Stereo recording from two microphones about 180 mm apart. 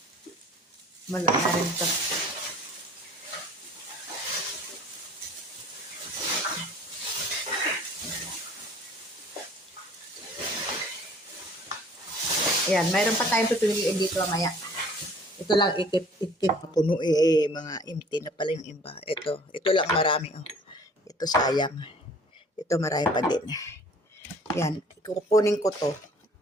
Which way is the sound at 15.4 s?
25° left (ahead or behind).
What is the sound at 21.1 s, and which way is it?
Speech, 20° left (ahead or behind).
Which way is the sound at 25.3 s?
20° left (ahead or behind).